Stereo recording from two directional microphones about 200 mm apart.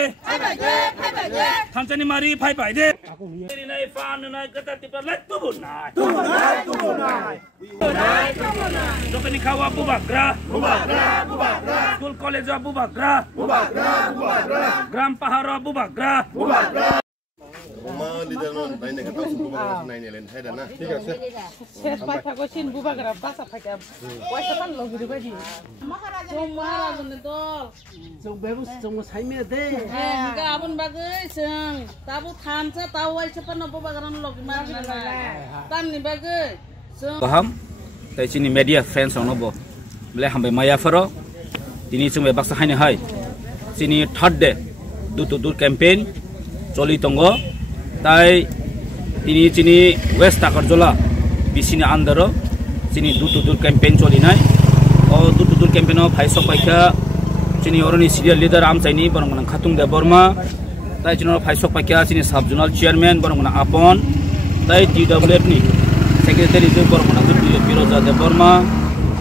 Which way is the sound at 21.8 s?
25° left (ahead or behind).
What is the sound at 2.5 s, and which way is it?
Battle cry, 10° right (ahead or behind).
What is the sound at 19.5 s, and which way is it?
Speech, 20° left (ahead or behind).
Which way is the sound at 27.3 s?
25° right (ahead or behind).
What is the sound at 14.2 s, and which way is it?
Battle cry, 35° right (ahead or behind).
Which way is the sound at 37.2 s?
10° left (ahead or behind).